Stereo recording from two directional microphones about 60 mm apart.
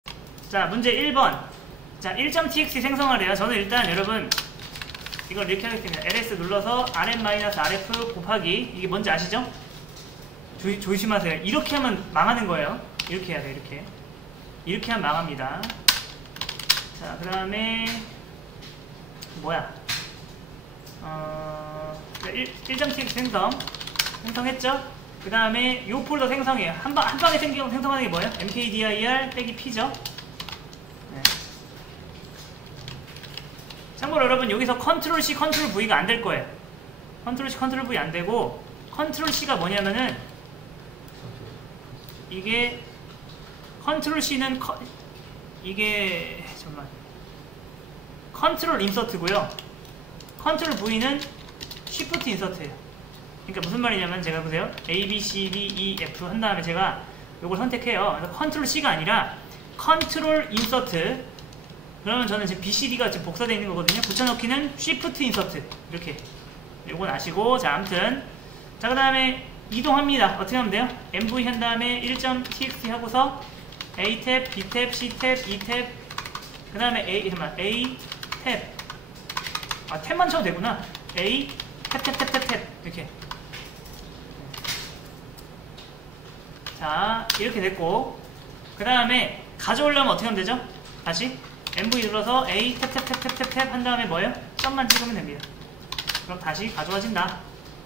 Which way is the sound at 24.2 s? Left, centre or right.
Left.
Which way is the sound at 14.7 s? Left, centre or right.
Centre.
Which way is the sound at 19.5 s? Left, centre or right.
Left.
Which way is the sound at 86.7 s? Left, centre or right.
Left.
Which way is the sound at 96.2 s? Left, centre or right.
Left.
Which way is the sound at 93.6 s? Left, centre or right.
Centre.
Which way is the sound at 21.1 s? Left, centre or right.
Left.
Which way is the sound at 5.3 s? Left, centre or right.
Centre.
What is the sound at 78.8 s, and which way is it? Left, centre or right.
Computer keyboard, left.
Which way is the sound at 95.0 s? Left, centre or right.
Left.